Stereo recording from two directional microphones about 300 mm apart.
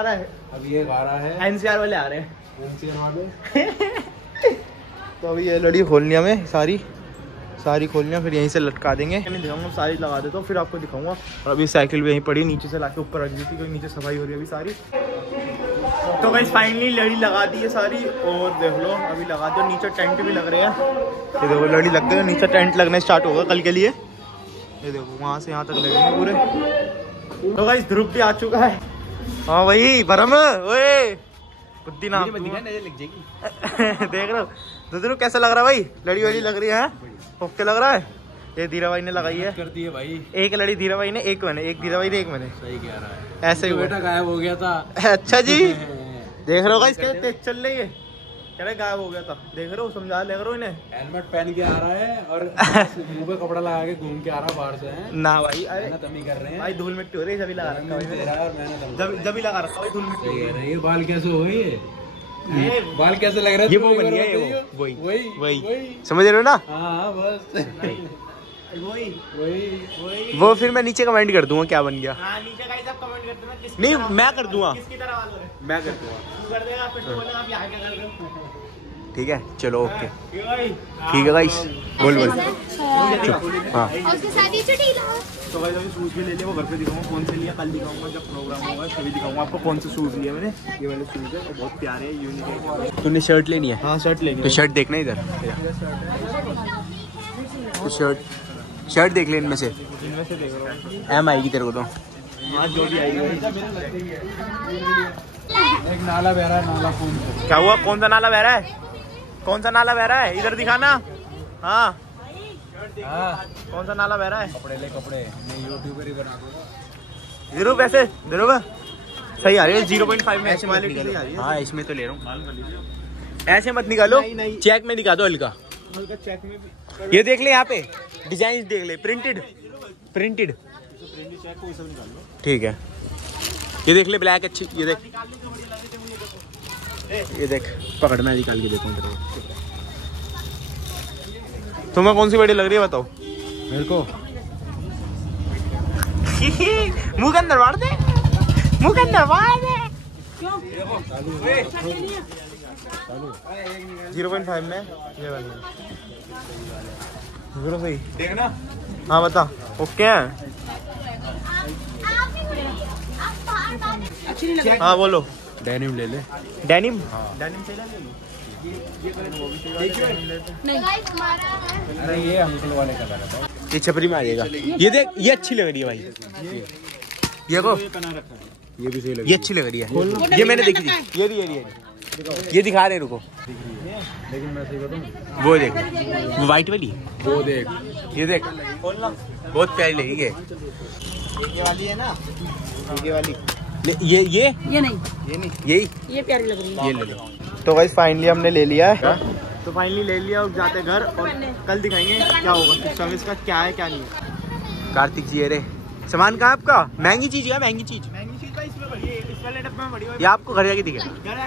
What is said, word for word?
अब ये गा रहा है, एनसीआर वाले आ रहे हैं, एनसीआर वाले। तो अभी ये लड़ी खोलनी हमें, सारी सारी खोलनी है, फिर यहीं से लटका देंगे। मैं दिखाऊंगा, सारी लगा देता हूँ फिर आपको दिखाऊंगा। और अभी साइकिल भी यहीं पड़ी, नीचे से लाके ऊपर रख दी थी क्योंकि नीचे सफाई हो रही है अभी सारी। तो गाइस फाइनली लड़ी लगा दी है सारी, और देख लो अभी लगा दो, नीचे टेंट भी लग रहे हैं। ये देखो लड़ी लग गई, नीचे टेंट लगना स्टार्ट होगा कल के लिए। ये देखो वहाँ से यहाँ तक लगेंगे पूरे। तो गाइस ध्रुव भी आ चुका है। हाँ वही भरम, ओए बुद्धि नाम लग जाएगी। देख रहे हो ध्रुव कैसा लग रहा है भाई, लड़ी वड़ी लग रही है, ओके लग रहा है। ये धीरा भाई ने लगाई है, करती है भाई। एक लड़ी धीरा भाई ने, एक मैंने, एक धीरा भाई ने, एक मैंने। सही कह रहा है, ऐसे ही बेटा गायब हो गया था। अच्छा जी देख रहे हो गाइस क्या तेज चल रही है, कह रहे गायब हो गया था। देख रहे हो, समझा ले रहे हो इन्हें। हेलमेट पहन के आ रहा है और मुंह पे कपड़ा लगा के घूम के आ रहा है बाहर से है ना भाई। अरे तमी कर रहे हैं भाई, धूल मिट्टी हो रही है, जब लगा रखा है, जब जब लगा रखा है धूल मिट्टी। ये बाल कैसे हो गई है, ये बाल कैसे लग रहा है, ये वो बन गया है, वो वही वही वही समझ रहे हो ना। हाँ बस वही वही वो फिर मैं नीचे कमेंट कर दूंगा क्या बन गया। हाँ नीचे गाइस आप कमेंट कर देना किसकी, नहीं मैं कर दूंगा, किसकी तरह वालों है मैं कर दूंगा, तू कर देगा फिर तो बोलेगा आप यहां क्या कर रहे हो। ठीक है चलो ओके ठीक है गाइस, बोल बोल हां उसके साथ ही चटी ला। तो गाइस अभी शूज भी ले लिया, वो घर पे दिखाऊंगा कौन से लिया, कल दिखाऊंगा जब प्रोग्राम होगा तभी दिखाऊंगा आपको कौन से शूज लिए मैंने। ये वाले शूज है, बहुत प्यारे हैं, यूनिक है। तूने शर्ट लेनी है? हां शर्ट लेनी है। तो शर्ट देखना इधर, तो शर्ट शर्ट देख ले, इनमें से इनमें से देख रहा हूं, एम आएगी तेरे को तो हां जो भी आएगी। एक नाला बह रहा है, नाला कौन सा, क्या हुआ, कौन सा नाला बह रहा है, कौन सा नाला बह रहा है, इधर दिखाना। हाँ हाँ कौन सा नाला बह रहा है, कपड़े ले कपड़े, मैं यूट्यूबर ही बना दूंगा। जीरो पैसे जीरो सही आ रही है, जीरो पॉइंट फाइव में ऐसे वाले आ रही है। हाँ इसमें तो ले रहा हूँ, ऐसे मत निकालो, चेक में दिखा दो हल्का हल्का चेक में भी। ये देख ले, यहाँ पे डिजाइन देख ले, प्रिंटेड प्रिंटेड ठीक है। ये देख ले ब्लैक अच्छी, ये देख ये देख पकड़, मैं निकाल के देखता हूँ तेरे को। तुम्हें कौन सी बड़ी लग रही है बताओ मेरे को। मुंह के अंदर मार दे, मुंह के अंदर मार दे। जीरो पॉइंट फाइव में ये वाली जीरो सही देखना। हाँ बता ओके है। हाँ बोलो। डेनिम ले ले, डेनिम डेनिम नहीं, ये अंकल वाले का लगा था, ये छपरी में आ जाएगा। ये देख ये अच्छी लग रही है भाई, ये को ये भी सही लग रही है, ये अच्छी लग रही है, ये मैंने देखी थी। ये ये ये ये दिखा रहे रुको, लेकिन मैं सही बताऊं वो देख, वो वाइट वाली वो देख, ये देख बहुत प्यारी लगेगी। ये वाली है ना, ये वाली ये ये ये नहीं ये नहीं यही ये प्यारी लग रही है, ये ले लो। तो गाइस फाइनली हमने ले लिया है, तो फाइनली ले लिया और जाते घर, और कल दिखाएंगे क्या होगा सिस्टम इसका, क्या है क्या नहीं है। कार्तिक जी अरे सामान कहाँ आपका, महंगी चीज है, महंगी चीज महंगी चीज भाई इसमें बढ़िया, इस वाले डब्बे में बढ़िया, ये आपको घर जाके दिखेगा।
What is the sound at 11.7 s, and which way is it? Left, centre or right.
A man's voice, centre.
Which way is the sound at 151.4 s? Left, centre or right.
Left.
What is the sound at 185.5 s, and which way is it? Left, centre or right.
Speech, centre.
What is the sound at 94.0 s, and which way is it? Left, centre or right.
Speech, left.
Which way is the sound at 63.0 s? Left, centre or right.
Left.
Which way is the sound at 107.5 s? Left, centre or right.
Centre.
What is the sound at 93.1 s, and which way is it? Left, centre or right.
Speech, left.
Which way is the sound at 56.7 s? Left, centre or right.
Centre.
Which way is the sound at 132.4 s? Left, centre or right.
Centre.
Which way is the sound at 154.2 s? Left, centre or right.
Centre.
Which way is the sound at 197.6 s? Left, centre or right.
Centre.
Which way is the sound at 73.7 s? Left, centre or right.
Centre.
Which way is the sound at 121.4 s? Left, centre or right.
Centre.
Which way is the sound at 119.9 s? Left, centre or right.
Centre.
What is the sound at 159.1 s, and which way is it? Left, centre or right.
Speech, centre.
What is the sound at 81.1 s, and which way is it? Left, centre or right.
Speech, centre.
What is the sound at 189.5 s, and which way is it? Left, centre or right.
A man's voice, centre.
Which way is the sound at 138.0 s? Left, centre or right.
Centre.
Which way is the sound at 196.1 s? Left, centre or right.
Left.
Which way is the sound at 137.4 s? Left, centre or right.
Centre.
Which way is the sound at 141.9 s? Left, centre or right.
Centre.